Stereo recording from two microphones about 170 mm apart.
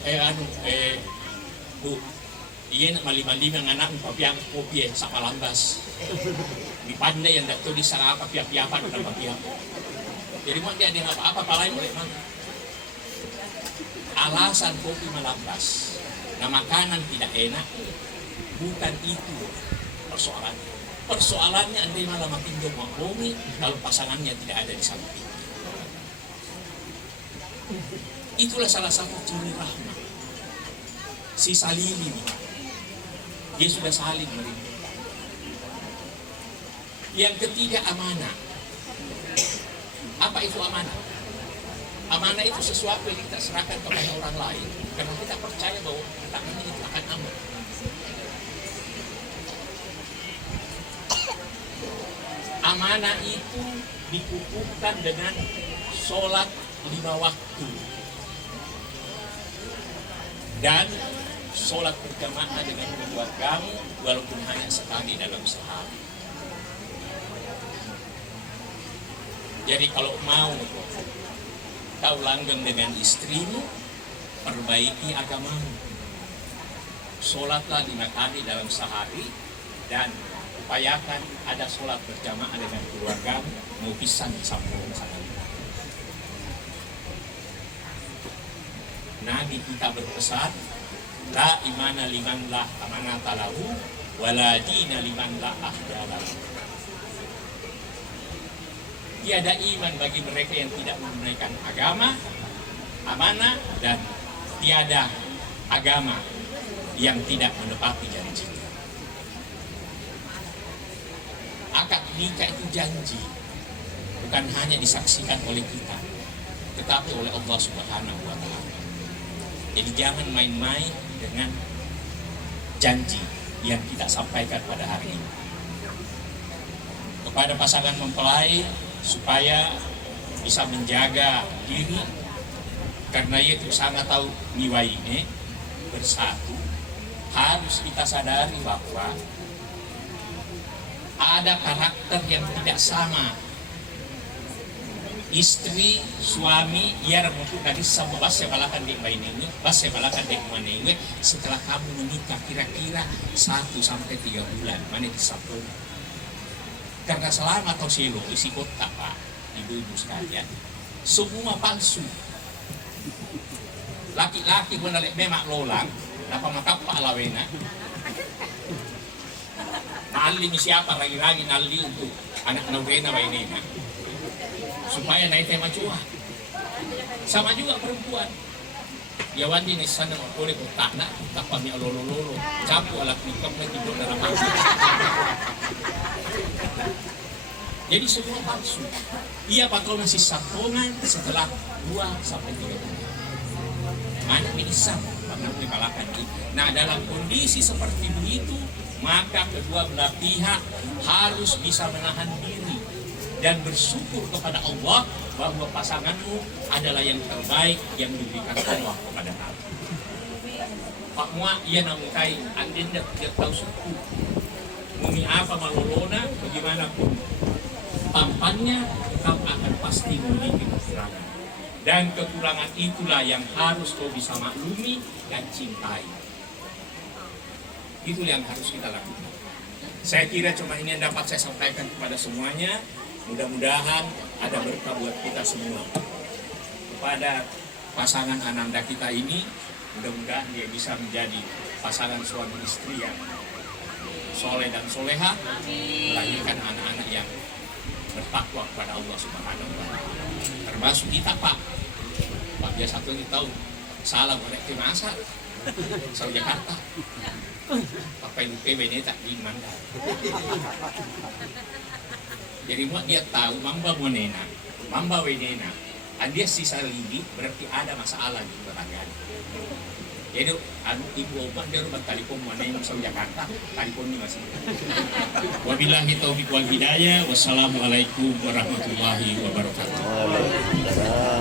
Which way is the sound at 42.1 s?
55° right (ahead or behind).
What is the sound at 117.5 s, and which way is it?
Speech, 55° right (ahead or behind).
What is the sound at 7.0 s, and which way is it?
A man's voice, 55° right (ahead or behind).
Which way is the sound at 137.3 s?
55° right (ahead or behind).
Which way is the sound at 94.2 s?
55° right (ahead or behind).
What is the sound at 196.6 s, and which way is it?
A man's voice, 60° right (ahead or behind).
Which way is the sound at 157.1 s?
55° right (ahead or behind).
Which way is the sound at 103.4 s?
55° right (ahead or behind).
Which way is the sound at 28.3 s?
60° right (ahead or behind).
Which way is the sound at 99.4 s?
55° right (ahead or behind).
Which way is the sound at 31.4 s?
55° right (ahead or behind).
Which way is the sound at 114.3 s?
55° right (ahead or behind).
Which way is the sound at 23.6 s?
55° right (ahead or behind).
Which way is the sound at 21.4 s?
55° right (ahead or behind).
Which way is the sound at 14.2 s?
55° right (ahead or behind).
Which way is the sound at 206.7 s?
50° right (ahead or behind).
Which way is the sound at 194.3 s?
55° right (ahead or behind).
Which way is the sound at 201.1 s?
55° right (ahead or behind).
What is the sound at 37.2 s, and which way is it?
A man's voice, 55° right (ahead or behind).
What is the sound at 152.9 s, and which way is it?
Speech, 55° right (ahead or behind).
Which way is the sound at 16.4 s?
55° right (ahead or behind).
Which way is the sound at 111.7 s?
55° right (ahead or behind).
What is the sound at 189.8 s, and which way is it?
A man's voice, 50° right (ahead or behind).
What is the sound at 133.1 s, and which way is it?
A man's voice, 55° right (ahead or behind).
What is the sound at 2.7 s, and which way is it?
A man's voice, 55° right (ahead or behind).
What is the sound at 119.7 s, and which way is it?
A man's voice, 55° right (ahead or behind).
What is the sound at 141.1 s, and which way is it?
Speech, 55° right (ahead or behind).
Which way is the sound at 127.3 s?
55° right (ahead or behind).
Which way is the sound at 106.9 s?
55° right (ahead or behind).